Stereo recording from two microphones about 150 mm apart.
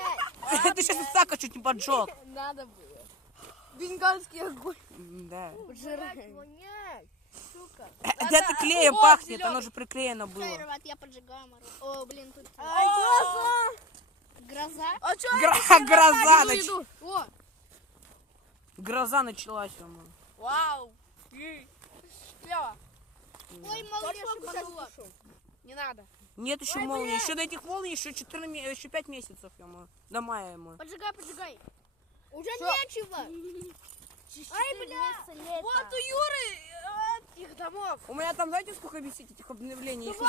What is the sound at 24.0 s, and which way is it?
Speech, 50° left (ahead or behind).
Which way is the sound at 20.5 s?
55° left (ahead or behind).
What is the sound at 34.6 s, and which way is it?
Speech, 75° left (ahead or behind).